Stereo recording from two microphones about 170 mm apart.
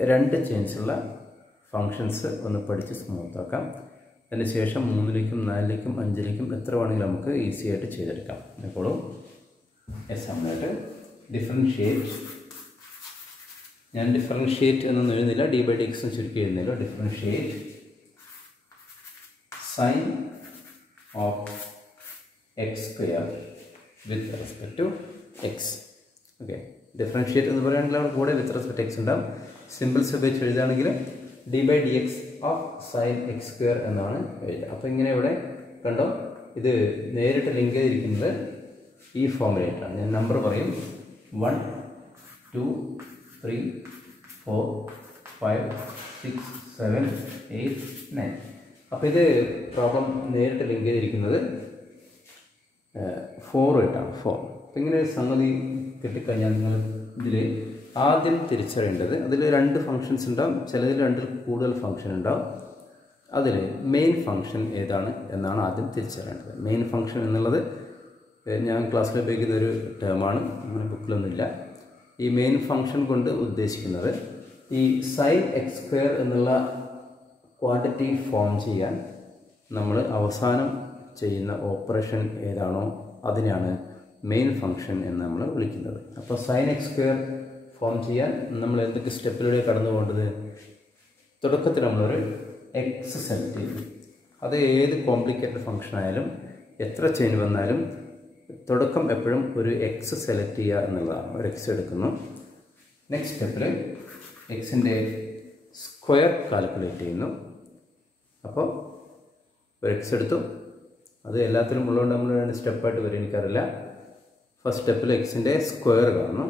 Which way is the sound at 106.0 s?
30° left (ahead or behind).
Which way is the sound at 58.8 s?
25° left (ahead or behind).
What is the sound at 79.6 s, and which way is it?
A man's voice, 15° left (ahead or behind).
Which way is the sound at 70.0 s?
25° left (ahead or behind).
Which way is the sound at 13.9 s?
35° left (ahead or behind).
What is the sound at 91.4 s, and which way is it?
A man's voice, 30° left (ahead or behind).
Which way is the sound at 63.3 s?
25° left (ahead or behind).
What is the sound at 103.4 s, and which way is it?
Speech, 20° left (ahead or behind).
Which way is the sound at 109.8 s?
15° left (ahead or behind).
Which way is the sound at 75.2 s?
20° left (ahead or behind).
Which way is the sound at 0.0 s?
10° left (ahead or behind).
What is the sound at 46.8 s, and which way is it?
Speech, 5° right (ahead or behind).